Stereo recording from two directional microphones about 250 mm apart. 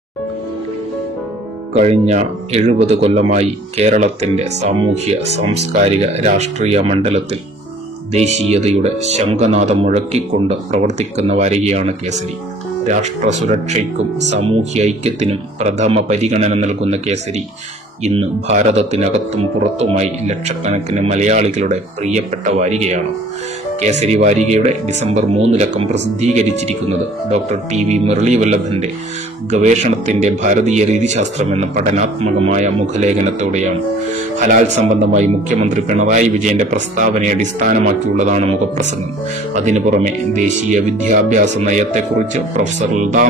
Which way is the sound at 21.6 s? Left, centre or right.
Right.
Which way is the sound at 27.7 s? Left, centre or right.
Right.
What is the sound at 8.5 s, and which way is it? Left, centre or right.
Speech, right.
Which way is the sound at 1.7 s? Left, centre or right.
Right.